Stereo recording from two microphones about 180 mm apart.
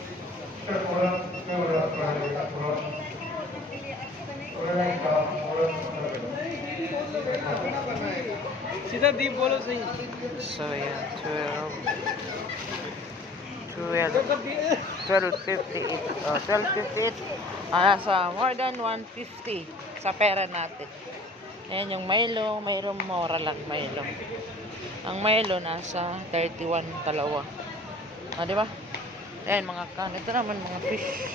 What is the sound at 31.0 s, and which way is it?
Speech, 50° right (ahead or behind).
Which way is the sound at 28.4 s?
30° right (ahead or behind).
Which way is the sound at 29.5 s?
15° right (ahead or behind).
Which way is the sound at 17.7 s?
30° right (ahead or behind).